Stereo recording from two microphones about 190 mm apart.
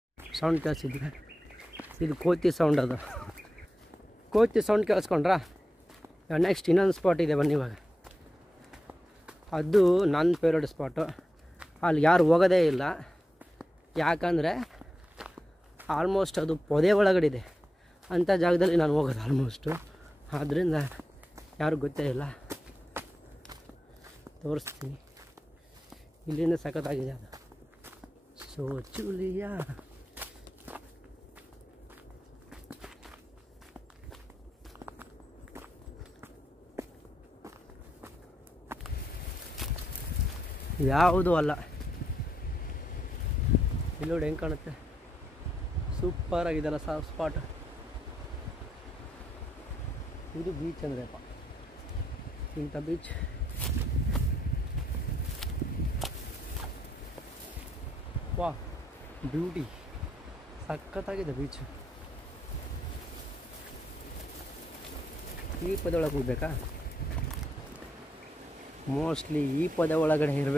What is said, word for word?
Sound ಕೇಳಿಸಿದ್ರೆ ಇದು ಕೋತಿ sound. ಅದು ಕೋತಿ ಸೌಂಡ್ ಕೇಳಿಸ್ಕೊಂಡ್ರಾ? ನೆಕ್ಸ್ಟ್ ಇನ್ನೊಂದು ಸ್ಪಾಟ್ ಇದೆ ಬನ್ನಿ ಇವಾಗ. ಅದು ನನ್ನ ಫೇವ್ರೇಟ್ ಸ್ಪಾಟು. ಅಲ್ಲಿ ಯಾರು ಹೋಗೋದೇ ಇಲ್ಲ, ಯಾಕಂದರೆ ಆಲ್ಮೋಸ್ಟ್ ಅದು ಪೊದೆ ಒಳಗಡೆ ಇದೆ. ಅಂಥ ಜಾಗದಲ್ಲಿ ನಾನು ಹೋಗೋದು ಆಲ್ಮೋಸ್ಟು, ಆದ್ದರಿಂದ ಯಾರು ಗೊತ್ತೇ ಇಲ್ಲ. ತೋರಿಸ್ತೀನಿ, ಇಲ್ಲಿಂದ ಸಖತ್ತಾಗಿದೆ ಅದು. ಸೊ ಚೂಲಿಯ ಯಾವುದೂ ಅಲ್ಲ. ಇಲ್ಲಿ ನೋಡಿ ಹೆಂಗೆ ಕಾಣುತ್ತೆ, ಸೂಪರ್ ಆಗಿದೆಲ್ಲ ಸಾ ಸ್ಪಾಟ್. ಇದು ಬೀಚ್ ಅಂದ್ರಪ್ಪ, ಇಂಥ ಬೀಚ್. ವಾ ಬ್ಯೂಟಿ, ಸಖತ್ತಾಗಿದೆ ಬೀಚ್. ಈ ಪದ ಒಳಗೆ ಹೋಗ್ಬೇಕಾ? ಮೋಸ್ಟ್ಲಿ ಈ ಪದ ಒಳಗಡೆ ಇರಬೇಕು.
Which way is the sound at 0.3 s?
Centre (ahead or behind).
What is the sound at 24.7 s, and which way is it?
Speech, 15° right (ahead or behind).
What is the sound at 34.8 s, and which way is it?
Walk, 10° right (ahead or behind).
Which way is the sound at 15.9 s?
Centre (ahead or behind).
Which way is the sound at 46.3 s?
5° right (ahead or behind).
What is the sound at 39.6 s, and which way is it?
Boat, centre (ahead or behind).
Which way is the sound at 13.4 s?
Centre (ahead or behind).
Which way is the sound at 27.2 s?
15° right (ahead or behind).